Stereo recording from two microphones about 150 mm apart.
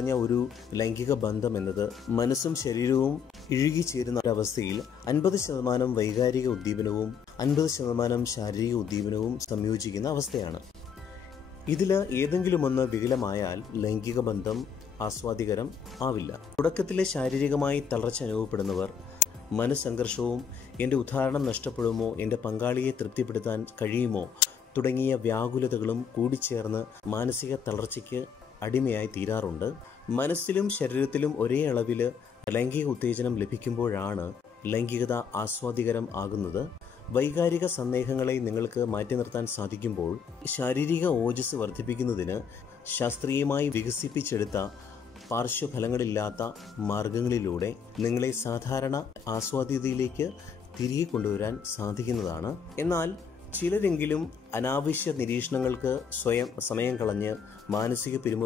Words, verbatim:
ഒരു ലൈംഗിക ബന്ധം എന്നത് മനസ്സും ശരീരവും ഇഴുകിച്ചേരുന്ന ഒരവസ്ഥയിൽ അൻപത് ശതമാനം വൈകാരിക ഉദ്ദീപനവും അൻപത് ശതമാനം ശാരീരിക ഉദ്ദീപനവും സംയോജിക്കുന്ന അവസ്ഥയാണ്. ഇതിൽ ഏതെങ്കിലും ഒന്ന് വികലമായാൽ ലൈംഗിക ബന്ധം ആസ്വാദികരം ആവില്ല. തുടക്കത്തിലെ ശാരീരികമായി തളർച്ച അനുഭവപ്പെടുന്നവർ മനസ്സംഘർഷവും എൻ്റെ ഉദാഹരണം നഷ്ടപ്പെടുമോ, എൻ്റെ പങ്കാളിയെ തൃപ്തിപ്പെടുത്താൻ കഴിയുമോ തുടങ്ങിയ വ്യാകുലതകളും കൂടിച്ചേർന്ന് മാനസിക തളർച്ചയ്ക്ക് അടിമയായി തീരാറുണ്ട്. മനസ്സിലും ശരീരത്തിലും ഒരേ അളവിൽ ലൈംഗിക ഉത്തേജനം ലഭിക്കുമ്പോഴാണ് ലൈംഗികത ആസ്വാദികരം ആകുന്നത്. വൈകാരിക സന്ദേഹങ്ങളെ നിങ്ങൾക്ക് മാറ്റി നിർത്താൻ സാധിക്കുമ്പോൾ ശാരീരിക ഓജസ് വർദ്ധിപ്പിക്കുന്നതിന് ശാസ്ത്രീയമായി വികസിപ്പിച്ചെടുത്ത പാർശ്വഫലങ്ങളില്ലാത്ത മാർഗങ്ങളിലൂടെ നിങ്ങളെ സാധാരണ ആസ്വാദ്യതയിലേക്ക് തിരികെ കൊണ്ടുവരാൻ സാധിക്കുന്നതാണ്. എന്നാൽ ചിലരെങ്കിലും അനാവശ്യ നിരീക്ഷണങ്ങൾക്ക് സ്വയം സമയം കളഞ്ഞ് മാനസിക പിരിമുറുക്കം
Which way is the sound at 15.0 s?
20° left (ahead or behind).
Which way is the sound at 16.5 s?
5° left (ahead or behind).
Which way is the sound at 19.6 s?
10° left (ahead or behind).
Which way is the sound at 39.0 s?
15° left (ahead or behind).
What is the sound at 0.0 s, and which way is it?
Speech, 20° left (ahead or behind).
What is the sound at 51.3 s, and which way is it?
Speech, 15° left (ahead or behind).